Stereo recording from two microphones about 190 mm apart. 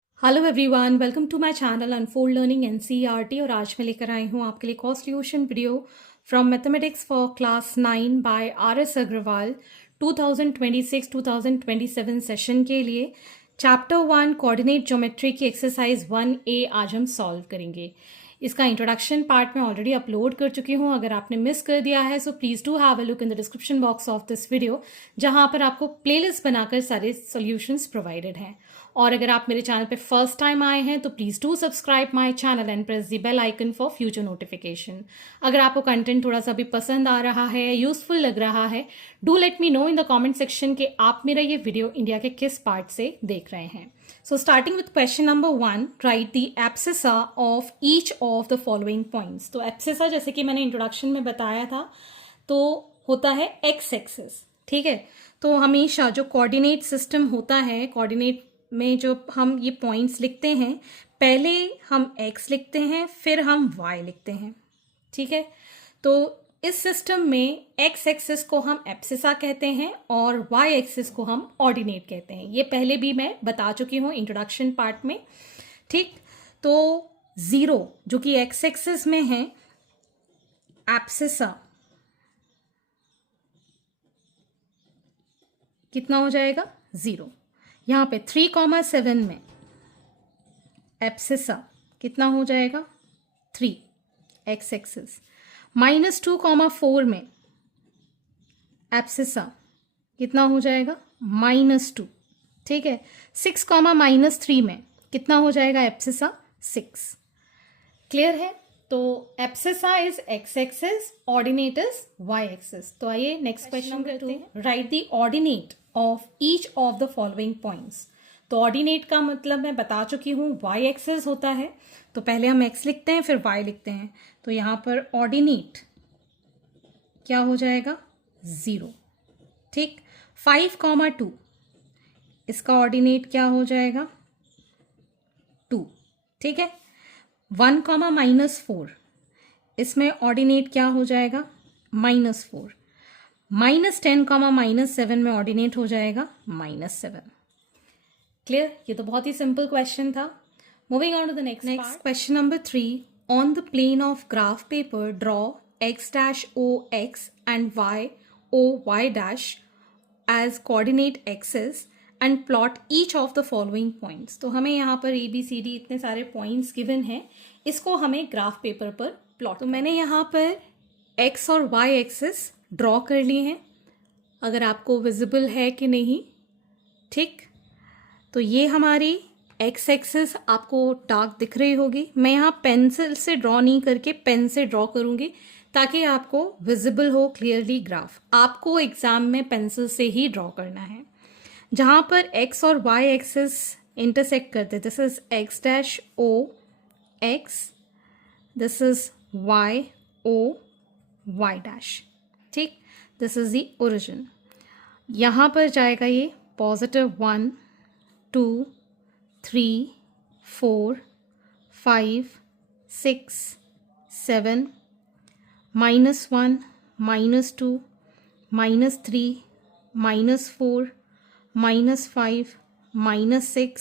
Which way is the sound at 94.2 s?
55° right (ahead or behind).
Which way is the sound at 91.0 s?
55° right (ahead or behind).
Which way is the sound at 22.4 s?
45° right (ahead or behind).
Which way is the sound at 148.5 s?
45° right (ahead or behind).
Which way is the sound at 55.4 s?
55° right (ahead or behind).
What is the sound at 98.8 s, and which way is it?
A woman's voice, 50° right (ahead or behind).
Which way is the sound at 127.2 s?
55° right (ahead or behind).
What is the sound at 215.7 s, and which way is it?
A woman's voice, 50° right (ahead or behind).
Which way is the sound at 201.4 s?
50° right (ahead or behind).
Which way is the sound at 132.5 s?
55° right (ahead or behind).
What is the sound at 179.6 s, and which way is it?
Speech, 55° right (ahead or behind).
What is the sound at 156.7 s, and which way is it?
Speech, 50° right (ahead or behind).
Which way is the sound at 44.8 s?
50° right (ahead or behind).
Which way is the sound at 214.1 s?
50° right (ahead or behind).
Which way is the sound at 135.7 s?
55° right (ahead or behind).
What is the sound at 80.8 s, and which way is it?
A woman's voice, 55° right (ahead or behind).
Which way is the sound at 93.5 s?
55° right (ahead or behind).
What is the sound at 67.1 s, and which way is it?
Speech, 50° right (ahead or behind).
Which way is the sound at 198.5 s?
55° right (ahead or behind).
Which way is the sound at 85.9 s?
55° right (ahead or behind).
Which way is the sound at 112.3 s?
40° right (ahead or behind).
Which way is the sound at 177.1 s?
50° right (ahead or behind).